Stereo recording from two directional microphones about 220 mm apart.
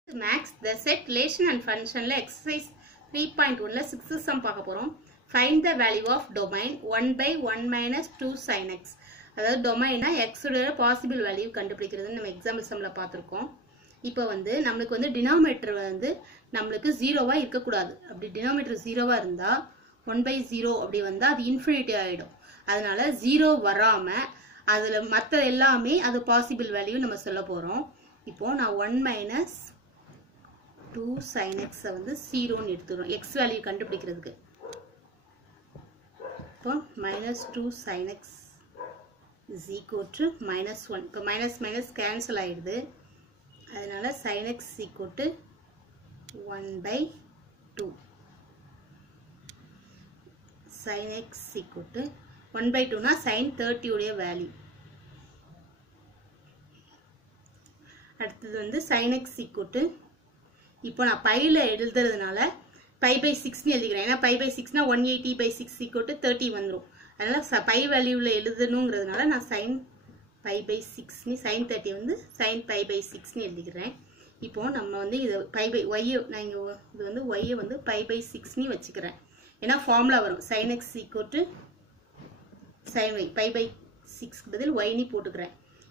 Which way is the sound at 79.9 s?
45° right (ahead or behind).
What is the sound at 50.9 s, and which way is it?
A woman's voice, 45° right (ahead or behind).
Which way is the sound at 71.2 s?
45° right (ahead or behind).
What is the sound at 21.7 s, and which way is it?
A woman's voice, 45° right (ahead or behind).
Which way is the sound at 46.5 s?
45° right (ahead or behind).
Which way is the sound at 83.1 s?
45° right (ahead or behind).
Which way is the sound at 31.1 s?
45° right (ahead or behind).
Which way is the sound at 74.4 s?
45° right (ahead or behind).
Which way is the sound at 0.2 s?
45° right (ahead or behind).